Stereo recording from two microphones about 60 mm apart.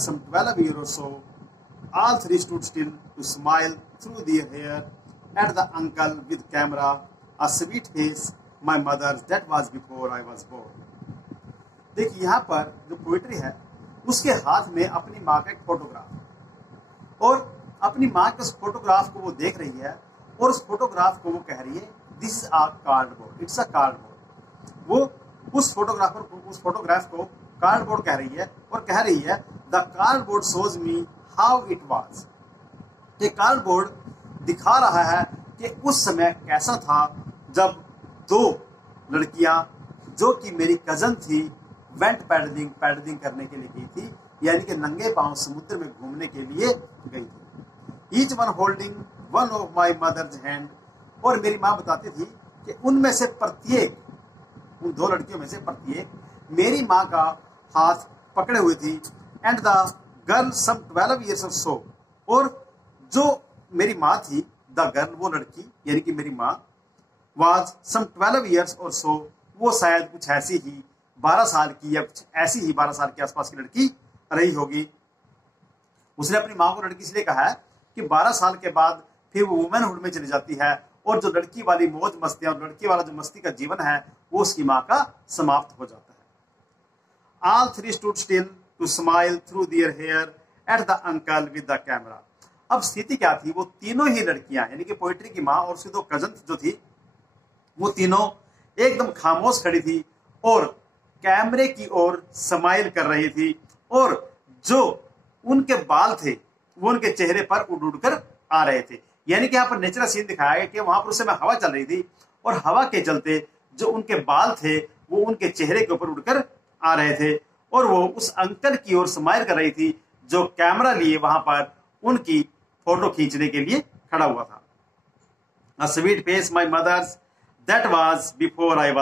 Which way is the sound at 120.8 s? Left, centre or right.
Centre.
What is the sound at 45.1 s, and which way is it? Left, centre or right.
A man's voice, left.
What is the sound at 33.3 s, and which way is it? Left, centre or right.
A man's voice, left.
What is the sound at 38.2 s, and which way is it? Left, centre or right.
Speech, left.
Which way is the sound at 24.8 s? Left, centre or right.
Left.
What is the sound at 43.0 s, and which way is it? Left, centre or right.
A man's voice, left.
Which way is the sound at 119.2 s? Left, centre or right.
Centre.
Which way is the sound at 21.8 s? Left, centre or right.
Left.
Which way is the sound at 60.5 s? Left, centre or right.
Right.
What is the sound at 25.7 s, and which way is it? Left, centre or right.
A man's voice, left.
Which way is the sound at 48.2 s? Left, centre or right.
Left.